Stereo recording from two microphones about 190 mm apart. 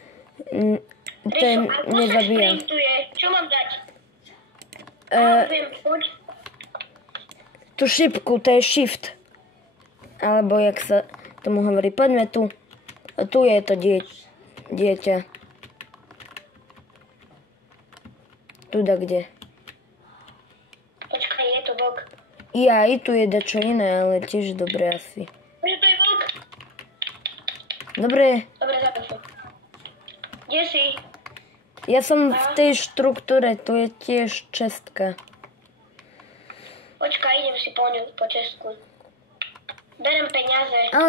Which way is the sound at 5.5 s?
60° right (ahead or behind).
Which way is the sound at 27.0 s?
55° right (ahead or behind).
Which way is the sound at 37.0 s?
60° right (ahead or behind).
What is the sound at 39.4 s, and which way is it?
Computer keyboard, 60° right (ahead or behind).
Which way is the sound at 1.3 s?
60° right (ahead or behind).